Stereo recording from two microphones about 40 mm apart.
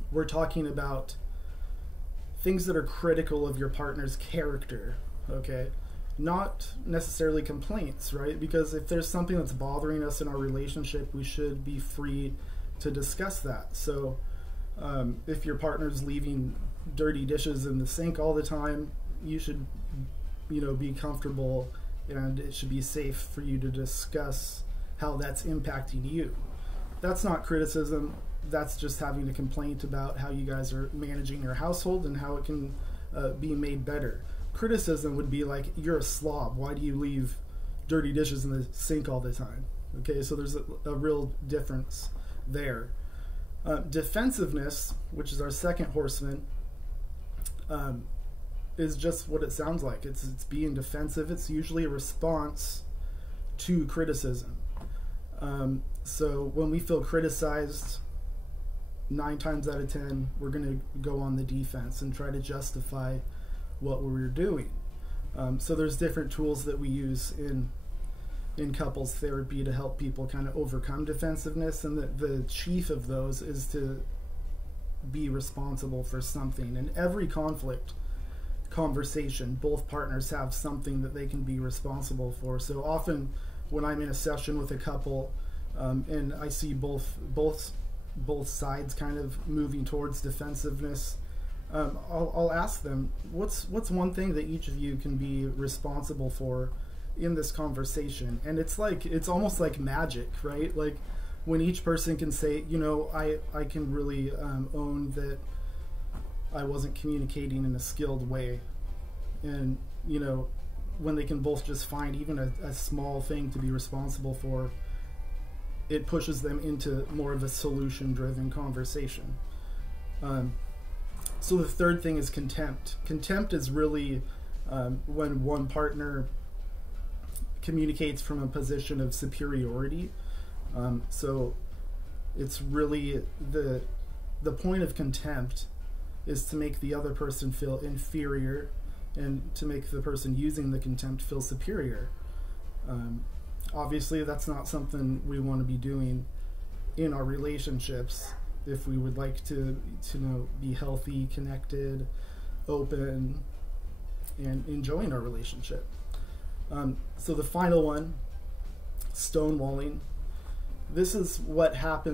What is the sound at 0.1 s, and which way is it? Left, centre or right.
Speech, centre.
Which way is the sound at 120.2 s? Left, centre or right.
Centre.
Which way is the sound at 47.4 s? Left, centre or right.
Centre.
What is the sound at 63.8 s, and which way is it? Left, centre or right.
Speech, right.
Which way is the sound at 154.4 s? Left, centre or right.
Centre.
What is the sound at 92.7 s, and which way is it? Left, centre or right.
Speech, centre.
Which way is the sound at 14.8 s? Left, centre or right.
Centre.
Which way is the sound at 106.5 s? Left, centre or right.
Centre.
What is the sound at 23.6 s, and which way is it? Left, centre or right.
Speech, centre.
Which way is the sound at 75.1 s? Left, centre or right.
Centre.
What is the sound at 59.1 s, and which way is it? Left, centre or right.
Speech, centre.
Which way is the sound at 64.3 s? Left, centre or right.
Centre.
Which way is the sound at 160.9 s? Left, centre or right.
Centre.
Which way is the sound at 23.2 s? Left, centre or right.
Centre.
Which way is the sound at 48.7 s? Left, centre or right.
Centre.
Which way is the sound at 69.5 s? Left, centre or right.
Centre.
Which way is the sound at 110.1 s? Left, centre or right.
Centre.